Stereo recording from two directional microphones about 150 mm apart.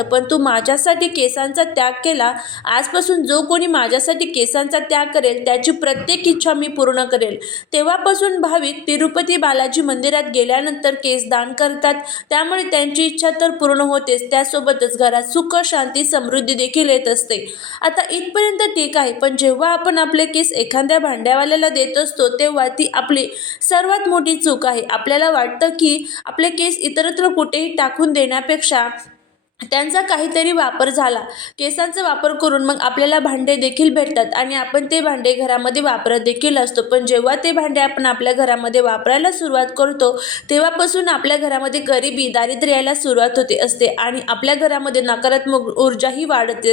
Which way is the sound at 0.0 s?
30° left (ahead or behind).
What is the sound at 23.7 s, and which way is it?
A woman's voice, 30° left (ahead or behind).